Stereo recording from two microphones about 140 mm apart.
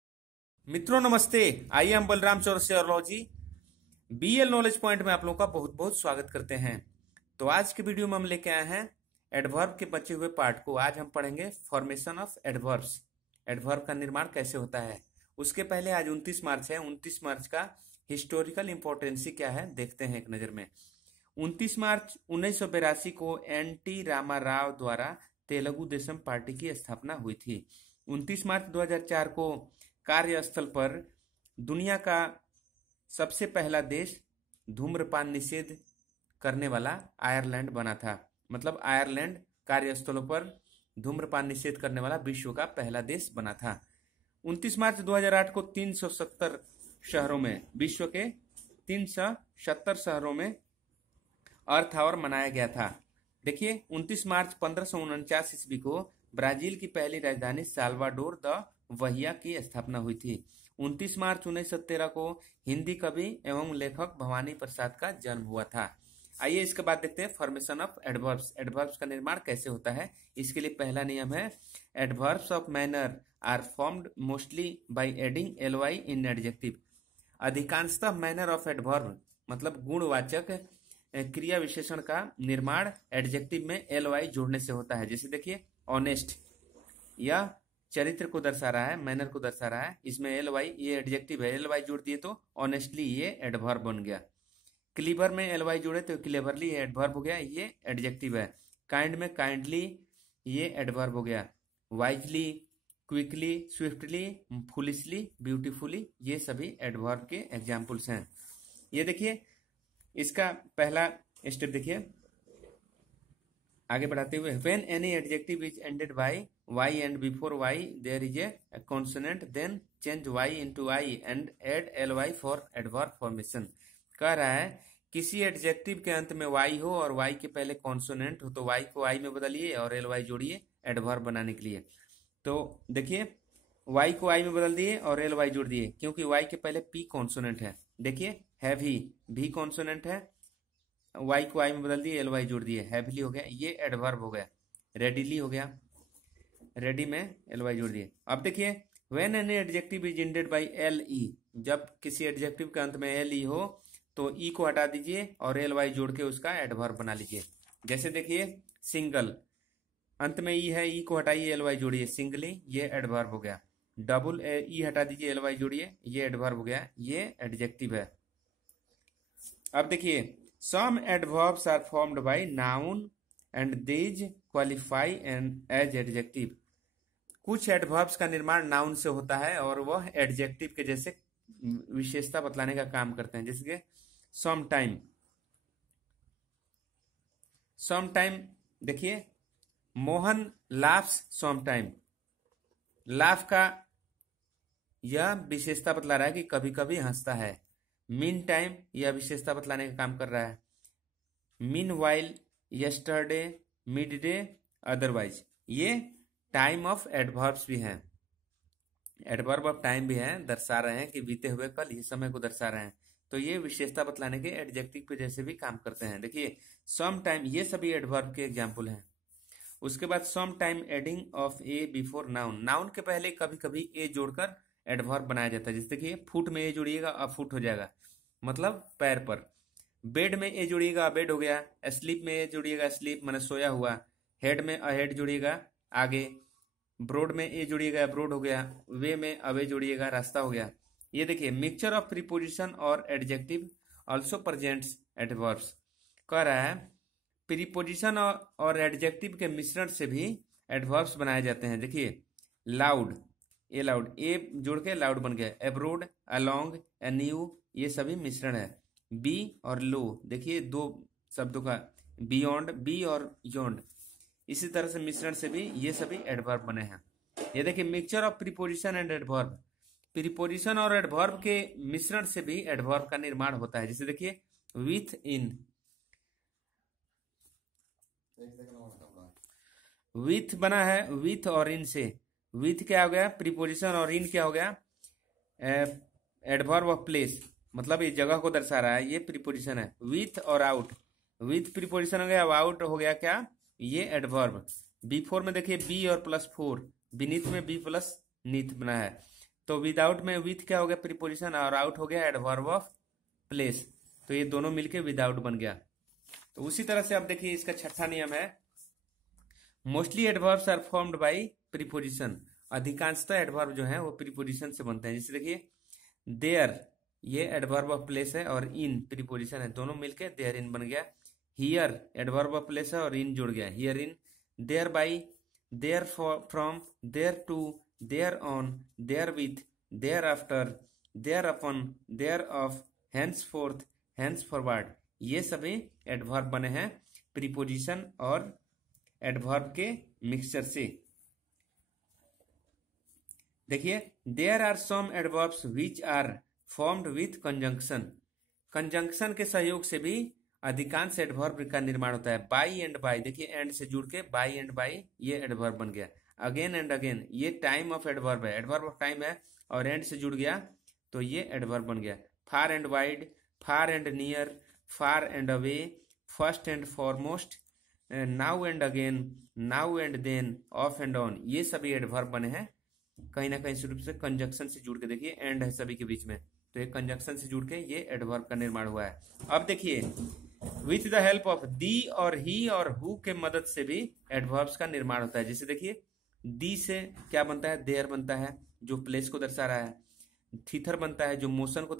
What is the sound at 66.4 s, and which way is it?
Speech, 15° right (ahead or behind).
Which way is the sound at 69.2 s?
10° right (ahead or behind).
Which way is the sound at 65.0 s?
35° right (ahead or behind).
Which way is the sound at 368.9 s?
10° right (ahead or behind).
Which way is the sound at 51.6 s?
15° right (ahead or behind).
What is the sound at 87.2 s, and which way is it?
Speech, 10° right (ahead or behind).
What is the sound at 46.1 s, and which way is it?
Speech, 10° right (ahead or behind).